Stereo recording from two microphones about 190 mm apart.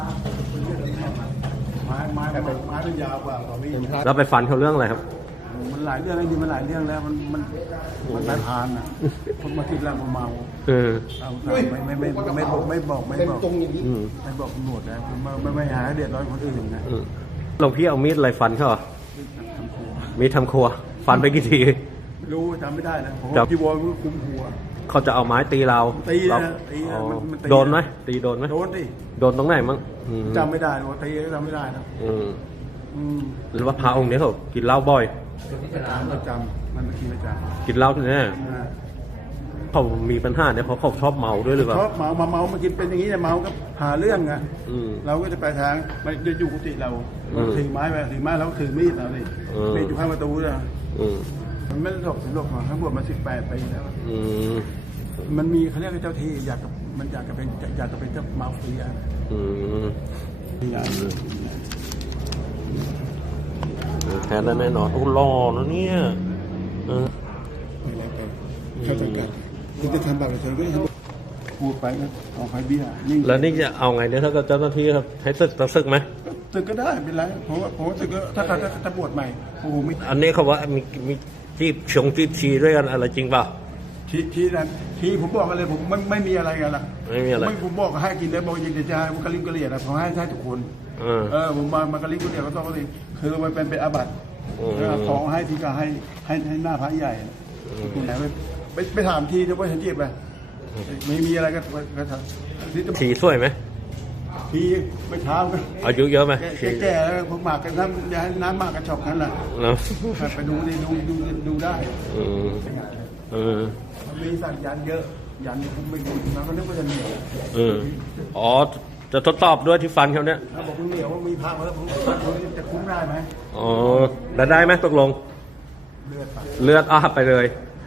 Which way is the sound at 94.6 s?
5° right (ahead or behind).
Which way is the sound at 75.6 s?
10° right (ahead or behind).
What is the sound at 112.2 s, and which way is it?
A man's voice, 10° right (ahead or behind).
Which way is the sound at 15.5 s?
5° right (ahead or behind).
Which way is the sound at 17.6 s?
10° left (ahead or behind).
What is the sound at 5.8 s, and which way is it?
Speech, 10° right (ahead or behind).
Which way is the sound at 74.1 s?
25° right (ahead or behind).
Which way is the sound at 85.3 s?
10° right (ahead or behind).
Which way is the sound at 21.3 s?
10° left (ahead or behind).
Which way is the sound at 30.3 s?
15° right (ahead or behind).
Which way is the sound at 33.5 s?
5° left (ahead or behind).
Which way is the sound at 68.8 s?
40° right (ahead or behind).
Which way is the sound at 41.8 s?
10° right (ahead or behind).